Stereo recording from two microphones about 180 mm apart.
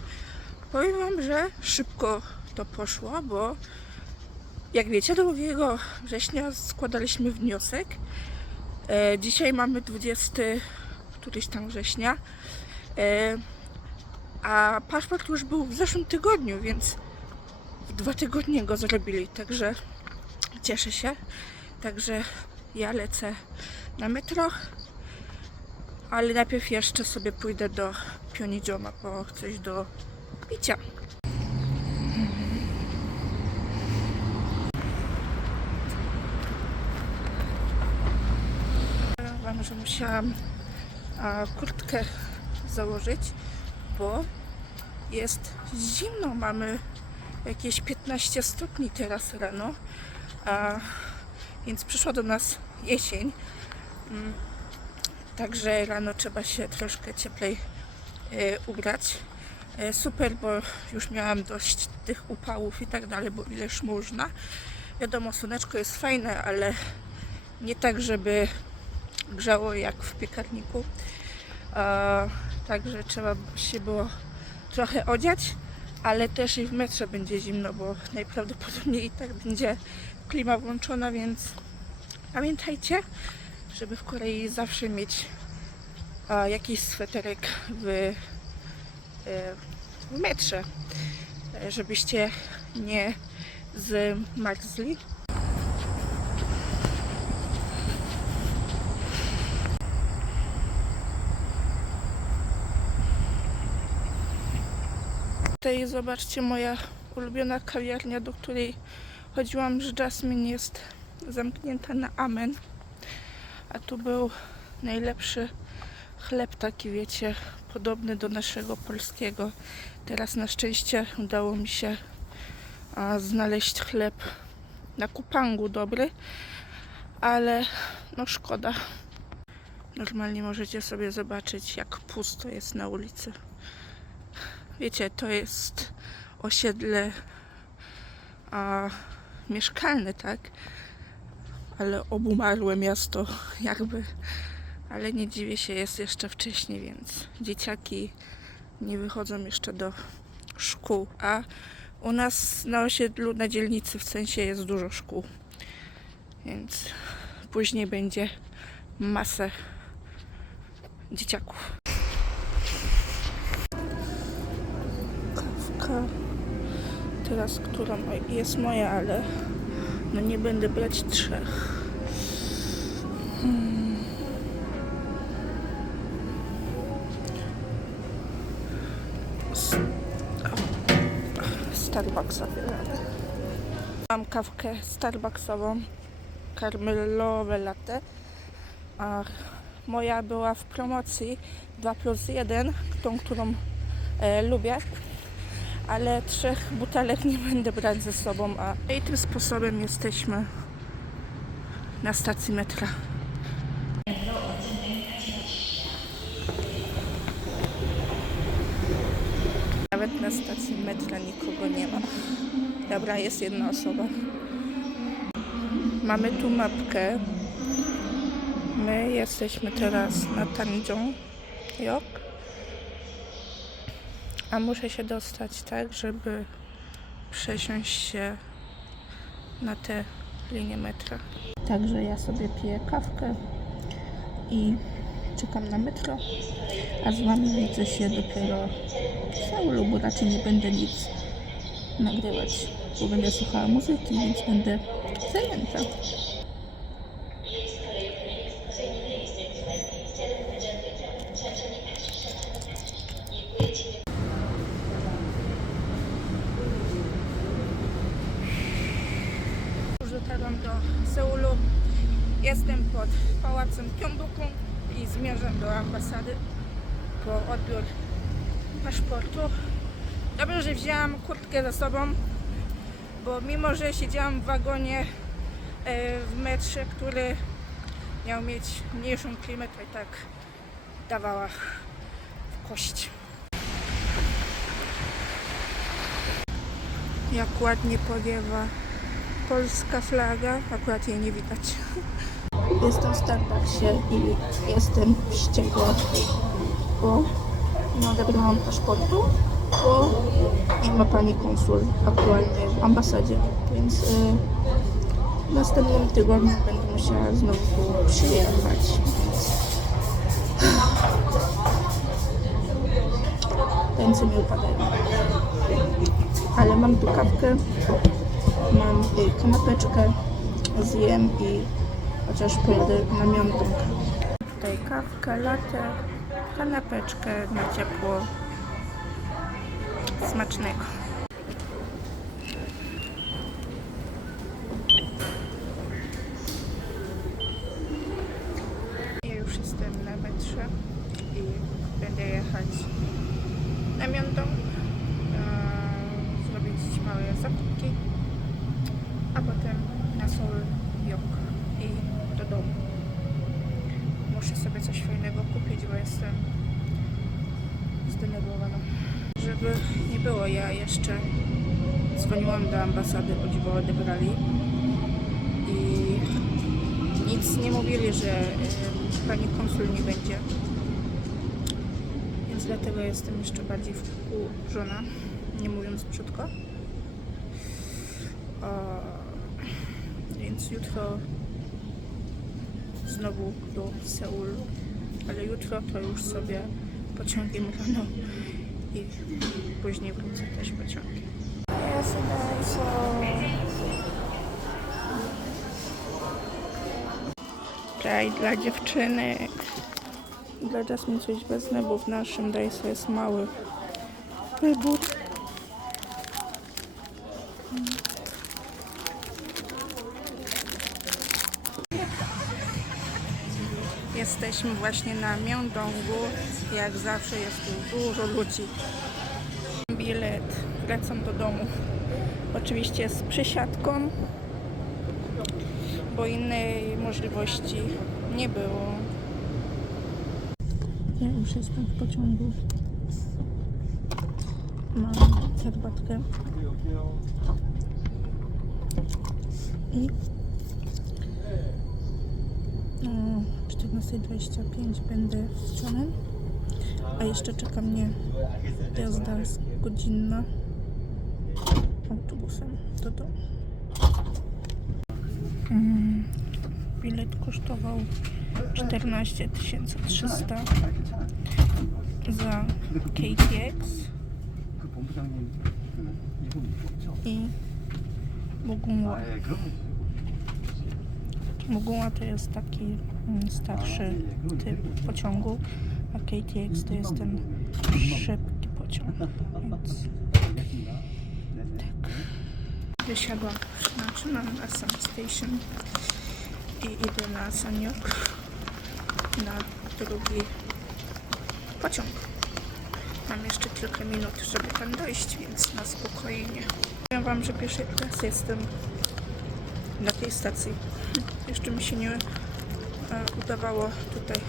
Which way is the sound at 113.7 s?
5° left (ahead or behind).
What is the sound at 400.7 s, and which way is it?
Speech, 10° right (ahead or behind).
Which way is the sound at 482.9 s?
5° left (ahead or behind).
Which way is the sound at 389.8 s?
5° right (ahead or behind).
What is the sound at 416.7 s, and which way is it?
Speech, 15° right (ahead or behind).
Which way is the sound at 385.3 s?
5° right (ahead or behind).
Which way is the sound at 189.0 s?
5° right (ahead or behind).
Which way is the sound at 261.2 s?
Centre (ahead or behind).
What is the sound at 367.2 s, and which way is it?
Speech, 5° right (ahead or behind).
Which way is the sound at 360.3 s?
5° right (ahead or behind).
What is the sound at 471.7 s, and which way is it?
Speech, 5° right (ahead or behind).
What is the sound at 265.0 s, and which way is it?
Speech, centre (ahead or behind).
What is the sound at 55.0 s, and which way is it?
Speech, 5° right (ahead or behind).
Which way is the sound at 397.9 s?
Centre (ahead or behind).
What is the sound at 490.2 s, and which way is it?
Speech, 10° left (ahead or behind).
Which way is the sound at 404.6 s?
Centre (ahead or behind).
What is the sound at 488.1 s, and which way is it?
Run, 5° left (ahead or behind).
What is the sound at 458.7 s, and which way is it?
Speech, 10° right (ahead or behind).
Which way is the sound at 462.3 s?
10° right (ahead or behind).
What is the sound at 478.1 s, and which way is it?
Speech, 15° right (ahead or behind).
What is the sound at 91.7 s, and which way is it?
Speech, 10° right (ahead or behind).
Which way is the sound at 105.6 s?
Centre (ahead or behind).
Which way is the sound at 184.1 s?
5° right (ahead or behind).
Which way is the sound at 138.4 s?
10° right (ahead or behind).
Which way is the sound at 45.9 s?
5° right (ahead or behind).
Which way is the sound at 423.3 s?
10° left (ahead or behind).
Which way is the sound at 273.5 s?
Centre (ahead or behind).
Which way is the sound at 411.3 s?
60° left (ahead or behind).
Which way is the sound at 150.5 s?
Centre (ahead or behind).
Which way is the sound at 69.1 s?
Centre (ahead or behind).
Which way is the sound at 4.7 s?
5° right (ahead or behind).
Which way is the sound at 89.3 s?
5° right (ahead or behind).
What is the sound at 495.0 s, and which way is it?
Speech, centre (ahead or behind).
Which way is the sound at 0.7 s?
5° right (ahead or behind).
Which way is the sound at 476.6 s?
10° right (ahead or behind).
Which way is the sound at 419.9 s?
5° right (ahead or behind).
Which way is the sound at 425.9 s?
Centre (ahead or behind).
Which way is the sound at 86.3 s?
10° right (ahead or behind).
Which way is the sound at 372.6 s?
5° right (ahead or behind).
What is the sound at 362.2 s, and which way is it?
Speech, 5° right (ahead or behind).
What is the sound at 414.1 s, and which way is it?
Speech, 5° right (ahead or behind).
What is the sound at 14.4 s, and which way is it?
Speech, 5° right (ahead or behind).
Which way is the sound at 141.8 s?
30° right (ahead or behind).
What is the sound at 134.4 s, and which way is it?
Speech, 5° right (ahead or behind).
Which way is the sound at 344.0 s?
Centre (ahead or behind).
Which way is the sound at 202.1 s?
10° right (ahead or behind).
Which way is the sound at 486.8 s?
5° left (ahead or behind).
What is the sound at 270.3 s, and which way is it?
Speech, centre (ahead or behind).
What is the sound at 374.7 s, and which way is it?
Speech, 5° right (ahead or behind).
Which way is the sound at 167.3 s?
5° right (ahead or behind).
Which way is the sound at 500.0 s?
5° right (ahead or behind).